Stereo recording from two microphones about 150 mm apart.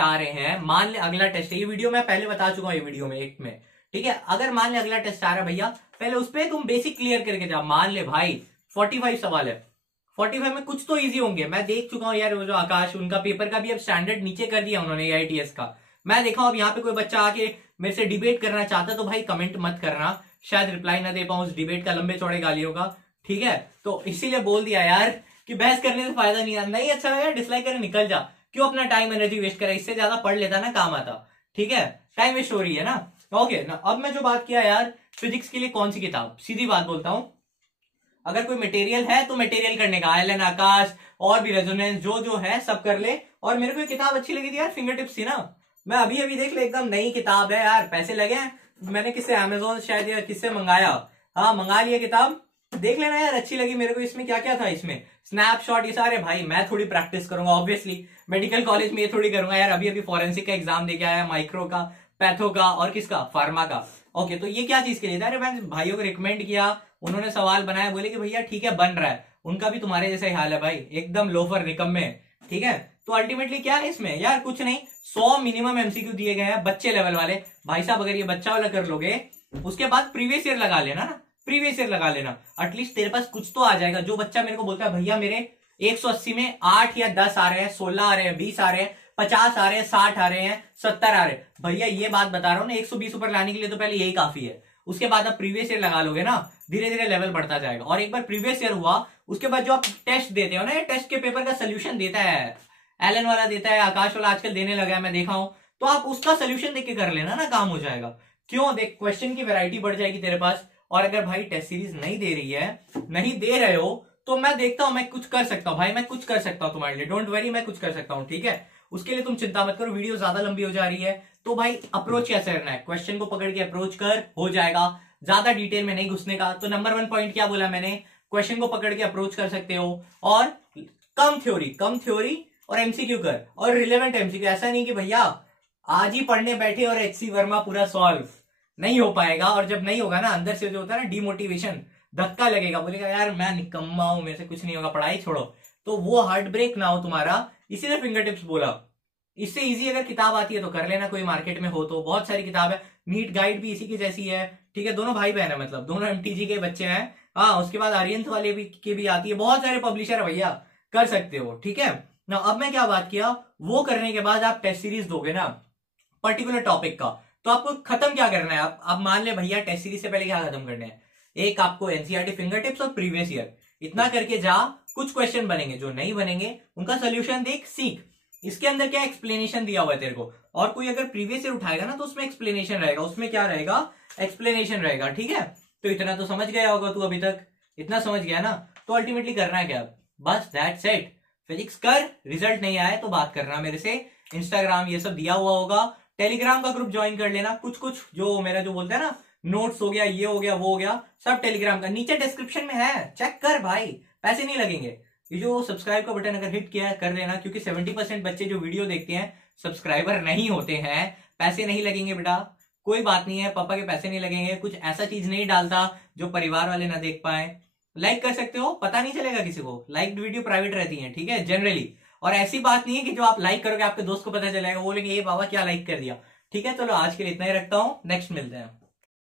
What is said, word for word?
आ रहे हैं, मान ले अगला टेस्ट है, ये वीडियो मैं पहले बता चुका हूं, ये वीडियो में एक में, ठीक है। अगर मान ले अगला टेस्ट आ रहा है भैया, पहले उस पर तुम बेसिक क्लियर करके जा। मान ले भाई पैंतालीस सवाल है, पैंतालीस में कुछ तो इजी होंगे, मैं देख चुका हूं यार, वो जो आकाश, उनका पेपर का भी अब स्टैंडर्ड नीचे कर दिया उन्होंने ए आई टी एस का। मैं देखा अब यहाँ पे कोई बच्चा आके मेरे से डिबेट करना चाहता तो भाई कमेंट मत करना, शायद रिप्लाई ना दे पाऊं उस डिबेट का, लंबे चौड़े गालियों का, ठीक है। तो इसीलिए बोल दिया यार कि बहस करने से फायदा नहीं है, नहीं अच्छा लगा डिसलाइक करके निकल जा, क्यों अपना टाइम एनर्जी वेस्ट करा, इससे ज्यादा पढ़ लेता ना, काम आता, ठीक है, टाइम वेस्ट हो रही है ना। ओके ना, अब मैं जो बात किया यार, फिजिक्स के लिए कौन सी किताब, सीधी बात बोलता हूं, अगर कोई मटेरियल है तो मटेरियल करने का, एलन, आकाश और भी रेजोनेंस जो जो है सब कर ले। और मेरे को ये किताब अच्छी लगी थी यार, फिंगर टिप्स थी ना, मैं अभी अभी देख ले, एकदम नई किताब है यार, पैसे लगे हैं, मैंने किससे, अमेजोन शायद या किससे मंगाया, हाँ मंगा लिया किताब, देख लेना यार, अच्छी लगी मेरे को। इसमें क्या क्या था, इसमें स्नैपशॉट, ये सारे भाई मैं थोड़ी प्रैक्टिस करूंगा ऑब्वियसली, मेडिकल कॉलेज में ये थोड़ी करूंगा यार, अभी अभी फॉरेंसिक का एग्जाम देके आया, माइक्रो का, पैथो का और किसका, फार्मा का। ओके, तो ये क्या चीज के लिए था, अरे मैं भाइयों को रिकमेंड किया, उन्होंने सवाल बनाया, बोले कि भैया ठीक है बन रहा है, उनका भी तुम्हारे जैसा ही हाल है भाई, एकदम लोफर निकम्मे, ठीक है। तो अल्टीमेटली क्या है इसमें यार, कुछ नहीं, सौ मिनिमम एमसीक्यू दिए गए हैं बच्चे लेवल वाले। भाई साहब अगर ये बच्चा वाला कर लोगे, उसके बाद प्रीवियस ईयर लगा लेना ना, प्रीवियस ईयर लगा लेना, एटलीस्ट तेरे पास कुछ तो आ जाएगा। जो बच्चा मेरे को बोलता है भैया मेरे एक सौ अस्सी में आठ या दस आ रहे हैं, सोलह आ रहे हैं, बीस आ रहे हैं, पचास आ रहे हैं, साठ आ रहे हैं, सत्तर आ रहे हैं, भैया ये बात बता रहा हूं ना, एक सौ बीस ऊपर लाने के लिए तो पहले यही काफी है। उसके बाद आप प्रीवियस ईयर लगा लोगे ना, धीरे धीरे लेवल बढ़ता जाएगा। और एक बार प्रीवियस ईयर हुआ, उसके बाद जो आप टेस्ट देते हो ना, ये टेस्ट के पेपर का सोल्यूशन देता है, एलन वाला देता है, आकाश वाला आजकल देने लगा है, मैं देखा हूं, तो आप उसका सोल्यूशन देख के कर लेना ना, काम हो जाएगा। क्यों, देख क्वेश्चन की वैरायटी बढ़ जाएगी तेरे पास। और अगर भाई टेस्ट सीरीज नहीं दे रही है, नहीं दे रहे हो, तो मैं देखता हूं, मैं कुछ कर सकता हूं भाई, मैं कुछ कर सकता हूं तुम्हारे लिए, डोंट वरी, मैं कुछ कर सकता हूं, ठीक है। उसके लिए तुम चिंता मत करो, वीडियो ज्यादा लंबी हो जा रही है, तो भाई अप्रोच कैसे करना है, क्वेश्चन को पकड़ के अप्रोच कर, हो जाएगा, ज्यादा डिटेल में नहीं घुसने का। तो नंबर वन पॉइंट क्या बोला मैंने, क्वेश्चन को पकड़ के अप्रोच कर सकते हो, और कम थ्योरी, कम थ्योरी और एमसीक्यू कर, और रिलेवेंट एमसीक्यू। ऐसा नहीं कि भैया आज ही पढ़ने बैठे और एचसी वर्मा पूरा सॉल्व, नहीं हो पाएगा। और जब नहीं होगा ना, अंदर से जो होता है ना डिमोटिवेशन, धक्का लगेगा, बोलेगा यार मैं निकम्मा हूं, मेरे से कुछ नहीं होगा, पढ़ाई छोड़ो, तो वो हार्ट ब्रेक ना हो तुम्हारा। इसीलिए फिंगर टिप्स बोला, इससे इजी अगर किताब आती है तो कर लेना, कोई मार्केट में हो तो, बहुत सारी किताब है, नीट गाइड भी इसी की जैसी है, ठीक है, दोनों भाई बहन है, मतलब दोनों एमटीजी के बच्चे हैं, हाँ। उसके बाद आर्यंत वाले भी की भी आती है, बहुत सारे पब्लिशर है भैया, कर सकते हो, ठीक है ना। अब मैं क्या बात किया, वो करने के बाद आप टेस्ट सीरीज दोगे ना पर्टिकुलर टॉपिक का, तो आपको खत्म क्या करना है, आप आप मान ले भैया टेस्ट सीरीज से पहले क्या खत्म करना है, एक आपको एनसीईआरटी फिंगर टिप्स और प्रीवियस ईयर, इतना करके जा, कुछ क्वेश्चन बनेंगे, जो नहीं बनेंगे उनका सोल्यूशन देख, सीख, इसके अंदर क्या एक्सप्लेनेशन दिया हुआ है तेरे को। और कोई अगर प्रीवियस ईयर उठाएगा ना, तो उसमें एक्सप्लेनेशन रहेगा, उसमें क्या रहेगा, एक्सप्लेनेशन रहेगा, ठीक है। तो इतना तो समझ गया होगा तू, अभी तक इतना समझ गया ना। तो अल्टीमेटली करना है क्या, बस दैट्स इट, फिजिक्स कर, रिजल्ट नहीं आया तो बात करना मेरे से, इंस्टाग्राम ये सब दिया हुआ होगा, टेलीग्राम का ग्रुप ज्वाइन कर लेना, कुछ कुछ जो मेरा जो बोलता है ना, नोट्स हो गया, ये हो गया, वो हो गया, सब टेलीग्राम का नीचे डिस्क्रिप्शन में है, चेक कर भाई, पैसे नहीं लगेंगे। ये जो सब्सक्राइब का बटन अगर हिट किया है कर लेना, क्योंकि सत्तर परसेंट बच्चे जो वीडियो देखते हैं सब्सक्राइबर नहीं होते हैं। पैसे नहीं लगेंगे बेटा, कोई बात नहीं है, पापा के पैसे नहीं लगेंगे, कुछ ऐसा चीज नहीं डालता जो परिवार वाले ना देख पाए। लाइक कर सकते हो, पता नहीं चलेगा किसी को, लाइक वीडियो प्राइवेट रहती है, ठीक है, जनरली। और ऐसी बात नहीं है कि जो आप लाइक करोगे आपके दोस्त को पता चलेगा, वो बोलेंगे ये बाबा क्या लाइक कर दिया, ठीक है। चलो आज के लिए इतना ही रखता हूं, नेक्स्ट मिलते हैं।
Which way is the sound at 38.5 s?
10° right (ahead or behind).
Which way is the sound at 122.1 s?
5° right (ahead or behind).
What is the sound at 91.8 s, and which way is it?
A woman's voice, 10° right (ahead or behind).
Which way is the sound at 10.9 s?
10° right (ahead or behind).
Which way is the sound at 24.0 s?
10° right (ahead or behind).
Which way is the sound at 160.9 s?
10° right (ahead or behind).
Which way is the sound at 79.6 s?
5° right (ahead or behind).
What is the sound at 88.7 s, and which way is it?
A woman's voice, 15° right (ahead or behind).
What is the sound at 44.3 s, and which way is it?
Speech, 5° right (ahead or behind).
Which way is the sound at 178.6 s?
15° right (ahead or behind).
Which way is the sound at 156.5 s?
10° right (ahead or behind).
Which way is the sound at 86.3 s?
10° right (ahead or behind).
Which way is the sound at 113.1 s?
10° right (ahead or behind).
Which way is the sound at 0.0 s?
10° right (ahead or behind).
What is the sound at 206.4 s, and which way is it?
Speech, 10° right (ahead or behind).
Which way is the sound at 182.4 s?
10° right (ahead or behind).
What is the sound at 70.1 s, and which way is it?
Speech, 10° right (ahead or behind).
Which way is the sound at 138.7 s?
10° right (ahead or behind).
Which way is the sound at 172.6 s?
10° right (ahead or behind).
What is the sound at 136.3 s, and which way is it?
Speech, 15° right (ahead or behind).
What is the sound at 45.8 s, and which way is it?
Speech, 15° right (ahead or behind).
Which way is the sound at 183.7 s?
15° right (ahead or behind).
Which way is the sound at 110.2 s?
10° right (ahead or behind).